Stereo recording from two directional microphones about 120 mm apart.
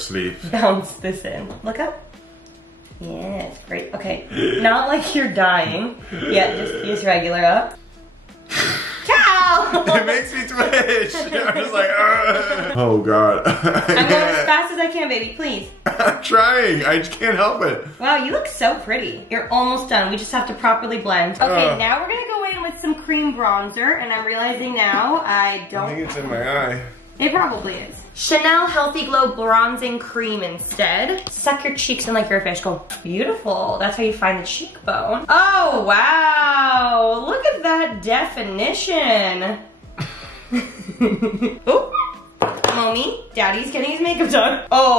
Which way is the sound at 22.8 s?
15° left (ahead or behind).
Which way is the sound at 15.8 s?
Centre (ahead or behind).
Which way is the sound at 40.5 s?
15° left (ahead or behind).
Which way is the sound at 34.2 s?
15° left (ahead or behind).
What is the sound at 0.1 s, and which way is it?
Speech, 15° right (ahead or behind).